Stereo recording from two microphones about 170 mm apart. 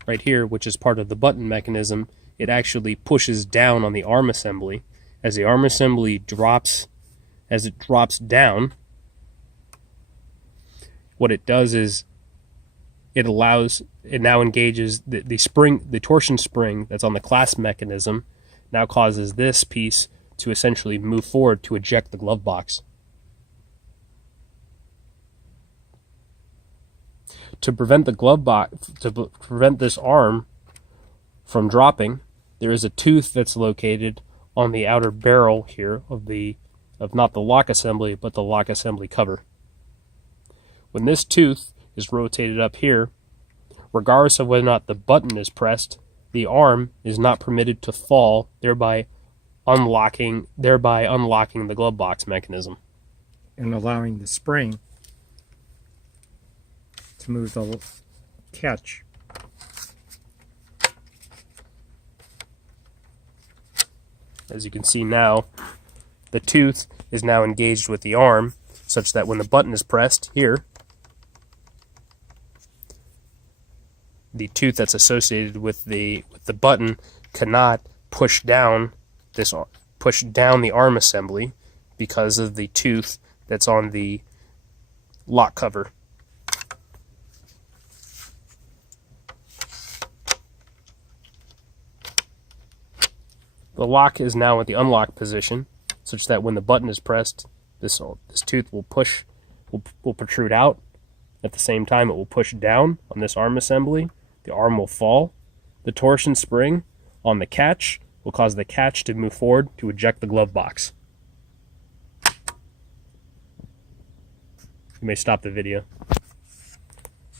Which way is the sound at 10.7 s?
45° right (ahead or behind).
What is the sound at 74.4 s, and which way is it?
Speech, 20° right (ahead or behind).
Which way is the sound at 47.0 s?
40° right (ahead or behind).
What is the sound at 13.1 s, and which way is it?
Speech, 50° right (ahead or behind).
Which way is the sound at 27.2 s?
35° right (ahead or behind).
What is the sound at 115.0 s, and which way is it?
Speech, 45° right (ahead or behind).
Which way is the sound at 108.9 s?
35° right (ahead or behind).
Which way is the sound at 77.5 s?
20° right (ahead or behind).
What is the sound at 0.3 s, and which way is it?
Speech, 35° right (ahead or behind).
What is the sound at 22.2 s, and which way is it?
Speech, 20° right (ahead or behind).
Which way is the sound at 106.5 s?
45° right (ahead or behind).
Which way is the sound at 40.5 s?
35° right (ahead or behind).